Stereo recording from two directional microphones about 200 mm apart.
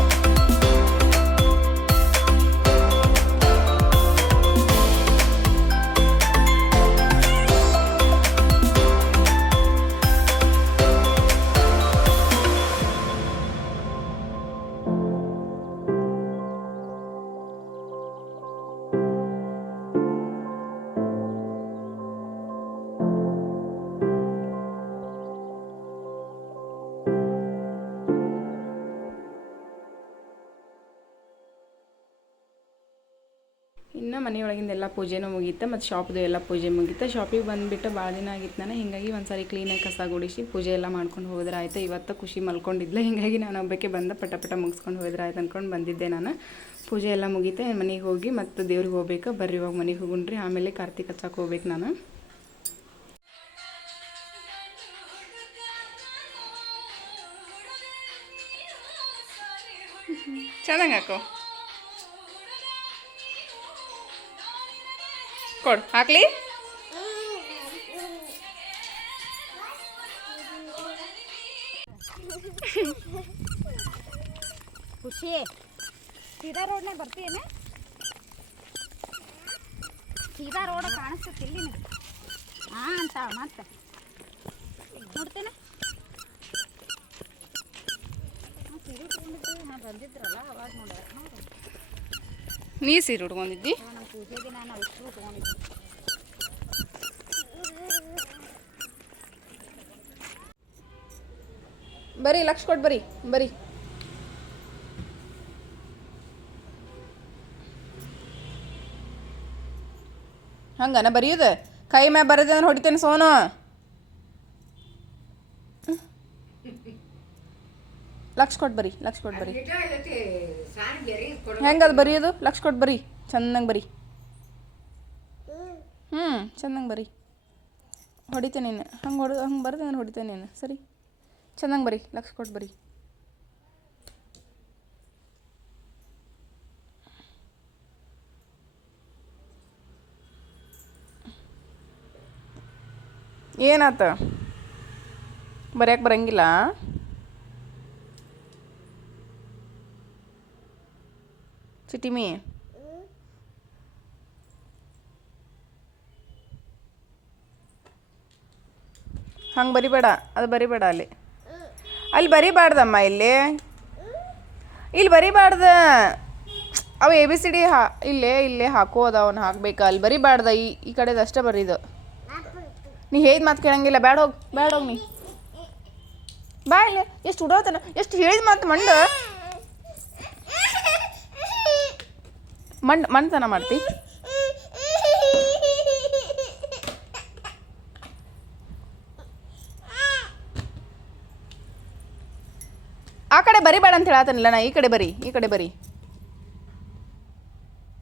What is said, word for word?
ಇನ್ನು ಮನೆಯೊಳಗಿಂದ ಎಲ್ಲ ಪೂಜೆನೂ ಮುಗೀತು ಮತ್ತು ಶಾಪ್ದು ಎಲ್ಲ ಪೂಜೆ ಮುಗೀತು. ಶಾಪಿಗೆ ಬಂದುಬಿಟ್ಟು ಭಾಳ ದಿನ ಆಗಿತ್ತು ನಾನು, ಹೀಗಾಗಿ ಒಂದು ಸಾರಿ ಕ್ಲೀನಾಗಿ ಕಸ ಗುಡಿಸಿ ಪೂಜೆ ಎಲ್ಲ ಮಾಡ್ಕೊಂಡು ಹೋದ್ರೆ ಆಯಿತು. ಇವತ್ತು ಖುಷಿ ಮಲ್ಕೊಂಡಿದ್ಲೆ, ಹೀಗಾಗಿ ನಾನು ಒಬ್ಬಕ್ಕೆ ಬಂದು ಪಟ ಪಟ ಮುಗಿಸ್ಕೊಂಡು ಹೋದ್ರೆ ಆಯ್ತು ಅಂದ್ಕೊಂಡು ಬಂದಿದ್ದೆ. ನಾನು ಪೂಜೆ ಎಲ್ಲ ಮುಗೀತೆ, ಮನೆಗೆ ಹೋಗಿ ಮತ್ತು ದೇವ್ರಿಗೆ ಹೋಗ್ಬೇಕು. ಬರ್ರಿ ಇವಾಗ ಮನೆಗೆ ಹೋಗುಣ್ರಿ, ಆಮೇಲೆ ಕಾರ್ತಿಕ್ ಹಚ್ಚಕ್ಕೆ ಹೋಗ್ಬೇಕು ನಾನು. ಚೆನ್ನಾಗಿ ಹಾಕೋ, ಕೊಡು ಹಾಕ್ಲಿ. ಖುಷಿ ಸೀದಾ ರೋಡ್ನೇ ಬರ್ತೀಯೇನೆ? ಸೀದಾ ರೋಡ್ ಕಾಣಿಸ್ತತಿ ಇಲ್ಲಿ ಹಾ ಅಂತ ಮತ್ತೆ ನೋಡ್ತೇನೆ. ಸೀರೆ ಉಟ್ಕೊಂಡಿದ್ದು ನಾ ಬಂದಿದ್ರಲ್ಲ ಅವಾಗ ನೋಡ್ಯಾರ. ನೀ ಸೀರೆ ಉಟ್ಕೊಂಡಿದ್ದಿ? ನಮ್ಮ ಪೂಜೆಗೆ ನಾನು ಅಷ್ಟು ಉಟ್ಕೊಂಡಿದ್ದೆ. ಬರೀ ಲಕ್ಷ ಕೊಟ್ಟು ಬರೀ ಬರೀ. ಹಂಗನ ಬರೆಯೋದು? ಕೈ ಮ್ಯಾಗ ಬರದೆ ಅಂದ್ರೆ ಹೊಡಿತೇನೆ ಸೋನು. ಲಕ್ಷ ಕೊಟ್ಟು ಬರೀ, ಲಕ್ಷ ಕೊಟ್ಟು ಬರೀ. ಹೆಂಗದು ಬರೆಯೋದು? ಲಕ್ಷ ಕೊಟ್ಟು ಬರೀ, ಚೆನ್ನಾಗಿ ಬರೀ. ಹ್ಞೂ ಚೆನ್ನಾಗಿ ಬರೀ. ಹೊಡಿತೇನೆ ನೀನು, ಹಂಗೆ ಹೊಡ ಹಂಗೆ ಬರದೆ ನಾನು ಹೊಡಿತೇನೆ ನೀನು. ಸರಿ ಚೆನ್ನಾಗಿ ಬರೀ, ಲಕ್ಷ ಕೊಟ್ಟು ಬರೀ. ಏನಾತ? ಬರೆಯಕ್ಕೆ ಬರಂಗಿಲ್ಲ? ಚಿಟಿಮಿ ಹಂಗೆ ಬರಿಬೇಡ, ಅದು ಬರಿಬೇಡ. ಅಲ್ಲಿ ಅಲ್ಲಿ ಬರಿಬಾರ್ದಮ್ಮ, ಇಲ್ಲಿ ಇಲ್ಲಿ ಬರಿಬಾರ್ದ. ಅವು ಎ ಬಿ ಸಿ ಡಿ ಹಾ ಇಲ್ಲೇ ಇಲ್ಲೇ ಹಾಕೋ ಅದಾವನ್ನ ಹಾಕ್ಬೇಕು. ಅಲ್ಲಿ ಬರಿಬಾರ್ದ, ಈ ಈ ಕಡೆದು ಅಷ್ಟೇ ಬರೀದು. ನೀ ಹೇಳಿದ ಮಾತು ಕೇಳಂಗಿಲ್ಲ. ಬ್ಯಾಡ ಹೋಗಿ, ಬ್ಯಾಡ ಹೋಗಿ ನೀ ಬಾ. ಇಲ್ಲೇ ಎಷ್ಟು ಉಡೋತನ, ಎಷ್ಟು ಹೇಳಿದ ಮಾತು ಮಂಡ ಮಂಡ್ ಮಂಡ್ತನ ಮಾಡ್ತಿ. ಆ ಕಡೆ ಬರಿಬೇಡ ಅಂತ ಹೇಳತ್ತನಿಲ್ಲ ನಾ. ಈ ಕಡೆ ಬರಿ, ಈ ಕಡೆ ಬರಿ.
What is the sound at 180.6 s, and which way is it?
Baby laughter, 20° left (ahead or behind).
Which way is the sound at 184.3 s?
5° right (ahead or behind).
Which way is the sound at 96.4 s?
5° right (ahead or behind).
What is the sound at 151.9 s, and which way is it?
A woman's voice, 5° right (ahead or behind).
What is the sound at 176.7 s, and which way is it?
A woman's voice, 10° left (ahead or behind).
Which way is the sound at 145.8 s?
15° right (ahead or behind).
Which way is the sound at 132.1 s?
10° right (ahead or behind).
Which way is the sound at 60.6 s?
5° left (ahead or behind).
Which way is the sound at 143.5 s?
15° right (ahead or behind).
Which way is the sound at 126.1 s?
5° right (ahead or behind).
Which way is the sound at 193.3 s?
Centre (ahead or behind).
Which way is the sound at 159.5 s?
15° right (ahead or behind).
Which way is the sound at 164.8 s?
10° right (ahead or behind).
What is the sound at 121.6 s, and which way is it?
A woman's voice, 10° right (ahead or behind).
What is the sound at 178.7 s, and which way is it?
A woman's voice, 5° left (ahead or behind).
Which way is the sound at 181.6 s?
Centre (ahead or behind).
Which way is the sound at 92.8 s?
10° left (ahead or behind).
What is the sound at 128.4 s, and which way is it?
A woman's voice, 15° right (ahead or behind).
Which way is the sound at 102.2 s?
15° right (ahead or behind).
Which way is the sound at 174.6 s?
20° left (ahead or behind).